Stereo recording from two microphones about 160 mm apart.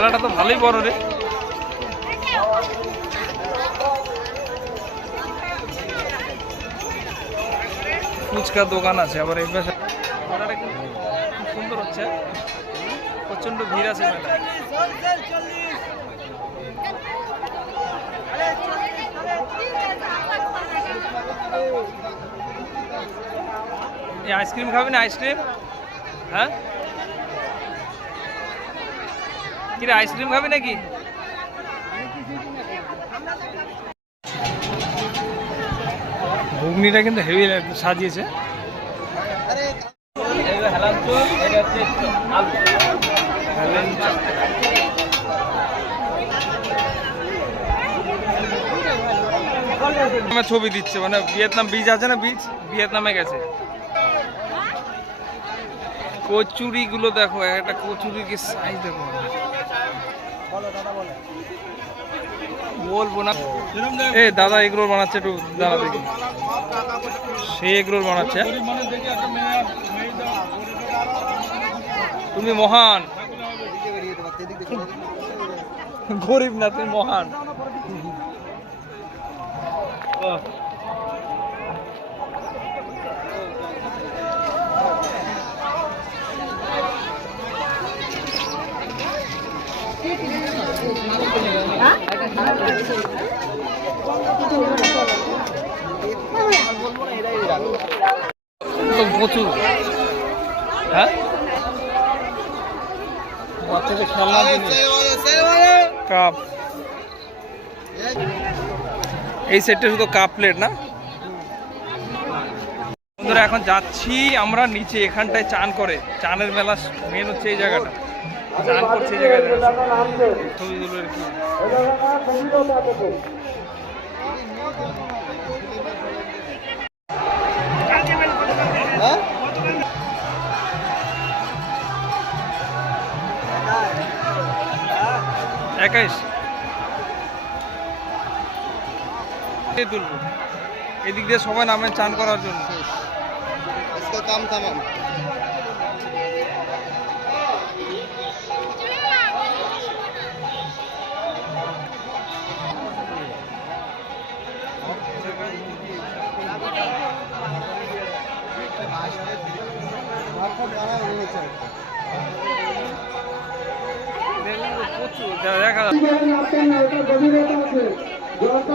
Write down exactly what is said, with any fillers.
খেলাটা তো ভালোই বড় রে। ফুচকা দোকান আছে আবার এই পাশে। মেলাটা খুব সুন্দর হচ্ছে, প্রচন্ড ভিড় আছে মেলা। এই আইসক্রিম খাবেন? আইসক্রিম? হ্যাঁ কিরে আইসক্রিম খাবি নাকি? ঘুগনিটা কিন্তু হেভি সাজিয়েছে। ছবি দিচ্ছে, মানে ভিয়েতনাম বীজ আছে না, বীজ ভিয়েতনামে গেছে। কচুরি গুলো দেখো, একটা কচুরি কি সাইজ দেখো, বলবো না। এ দাদা এগ রোল বানাচ্ছে, একটু দাদা দেখি, সে এগ রোল বানাচ্ছে। তুমি মহান, গরিব না তুমি মহান। প্রচুর হ্যাঁ বাচ্চাদের খেলনা কাপ, এই সেটটা শুধু কাপ প্লেট না। বন্ধুরা এখন যাচ্ছি আমরা নিচে, এখানটায় চান করে, চানের মেলা মেন হচ্ছে এই জায়গাটা, চান করছে এই জায়গাটা। ছবি তুলো আর কি, একাইশ তুলবো এদিক দিয়ে সবাই নামে চান করার জন্য। কাম তামাম দেখা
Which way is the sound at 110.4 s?
15° left (ahead or behind).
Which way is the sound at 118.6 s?
10° right (ahead or behind).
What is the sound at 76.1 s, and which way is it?
A man's voice, 25° left (ahead or behind).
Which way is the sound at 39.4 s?
90° right.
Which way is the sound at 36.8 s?
10° right (ahead or behind).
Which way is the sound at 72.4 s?
5° right (ahead or behind).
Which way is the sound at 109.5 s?
5° left (ahead or behind).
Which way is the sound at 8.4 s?
10° left (ahead or behind).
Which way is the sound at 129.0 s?
35° left (ahead or behind).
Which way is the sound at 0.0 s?
Centre (ahead or behind).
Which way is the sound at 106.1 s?
20° left (ahead or behind).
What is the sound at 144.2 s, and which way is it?
Speech, 50° left (ahead or behind).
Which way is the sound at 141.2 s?
15° left (ahead or behind).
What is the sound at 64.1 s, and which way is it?
Speech, 10° left (ahead or behind).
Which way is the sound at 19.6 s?
20° left (ahead or behind).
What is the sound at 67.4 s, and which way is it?
Speech, centre (ahead or behind).